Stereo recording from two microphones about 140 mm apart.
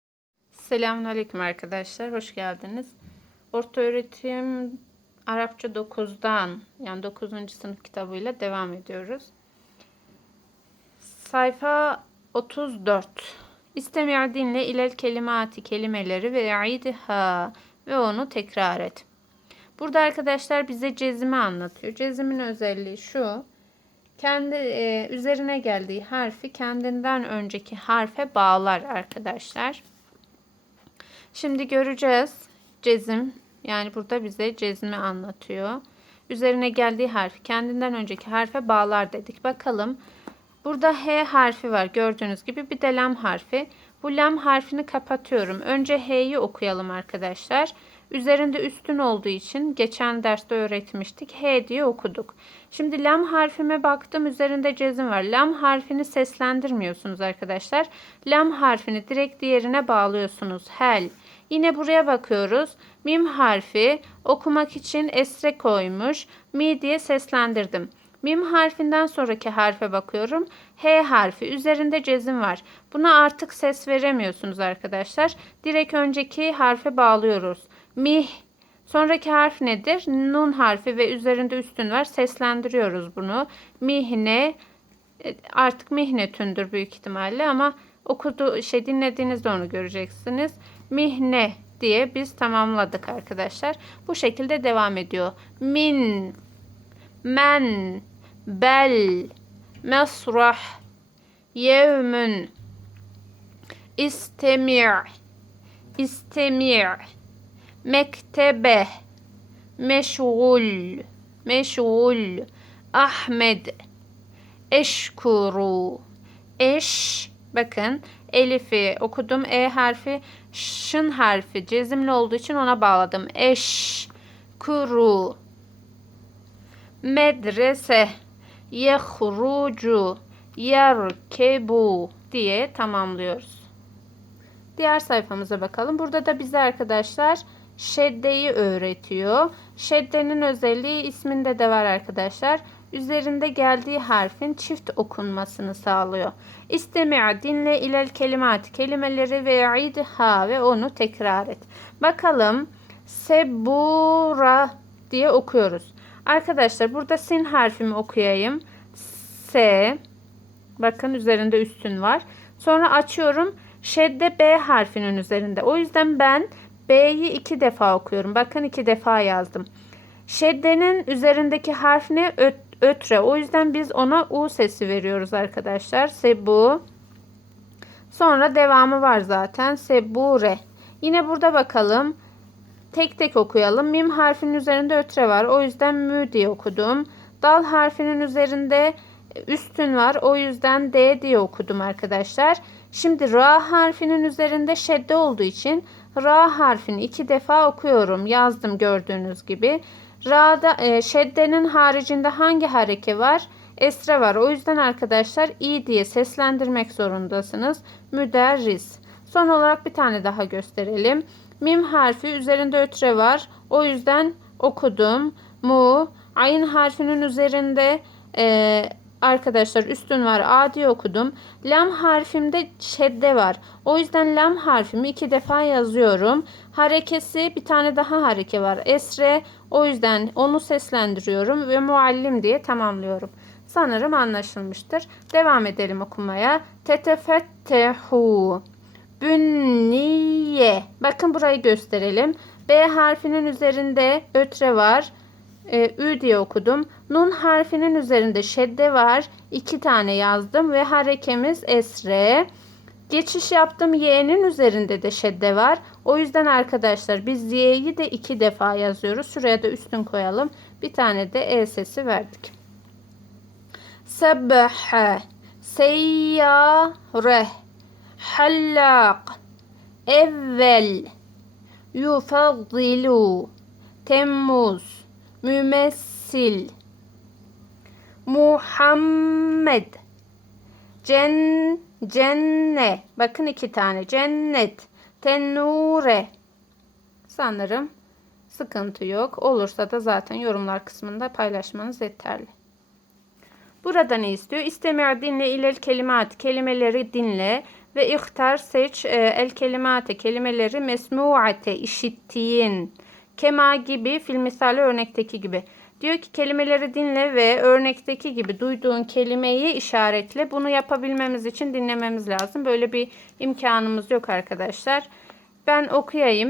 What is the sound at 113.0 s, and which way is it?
Speech, centre (ahead or behind).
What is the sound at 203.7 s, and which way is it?
A woman's voice, 25° left (ahead or behind).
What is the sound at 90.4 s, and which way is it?
A woman's voice, 10° right (ahead or behind).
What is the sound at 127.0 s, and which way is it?
A woman's voice, centre (ahead or behind).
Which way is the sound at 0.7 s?
Centre (ahead or behind).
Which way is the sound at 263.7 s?
30° left (ahead or behind).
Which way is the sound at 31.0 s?
Centre (ahead or behind).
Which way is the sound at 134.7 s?
25° left (ahead or behind).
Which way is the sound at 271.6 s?
25° left (ahead or behind).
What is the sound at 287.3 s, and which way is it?
Speech, 25° left (ahead or behind).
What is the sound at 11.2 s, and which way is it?
A woman's voice, 5° left (ahead or behind).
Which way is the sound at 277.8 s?
20° left (ahead or behind).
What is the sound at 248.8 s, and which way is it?
Speech, 25° left (ahead or behind).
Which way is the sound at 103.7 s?
Centre (ahead or behind).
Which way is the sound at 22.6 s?
20° left (ahead or behind).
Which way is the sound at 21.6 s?
20° left (ahead or behind).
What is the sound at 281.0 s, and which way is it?
Speech, 20° left (ahead or behind).